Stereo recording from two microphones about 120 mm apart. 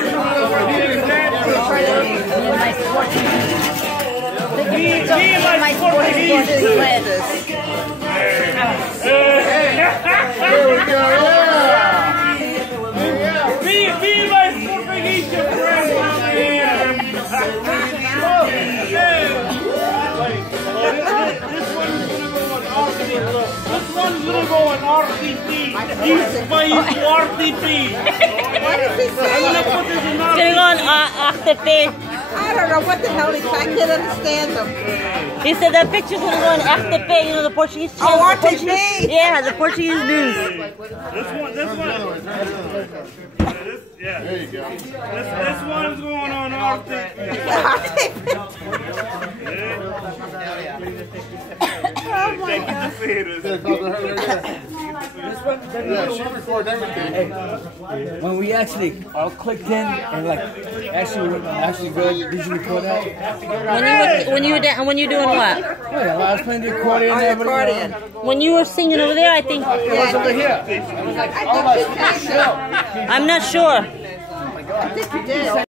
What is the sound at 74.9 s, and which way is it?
Speech, centre (ahead or behind).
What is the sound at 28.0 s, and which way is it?
Speech, 10° left (ahead or behind).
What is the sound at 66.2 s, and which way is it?
A man's voice, 45° right (ahead or behind).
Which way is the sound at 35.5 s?
Centre (ahead or behind).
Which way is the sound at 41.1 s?
10° right (ahead or behind).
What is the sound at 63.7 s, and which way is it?
A woman's voice, 10° right (ahead or behind).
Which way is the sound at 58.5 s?
55° right (ahead or behind).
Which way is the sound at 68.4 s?
25° left (ahead or behind).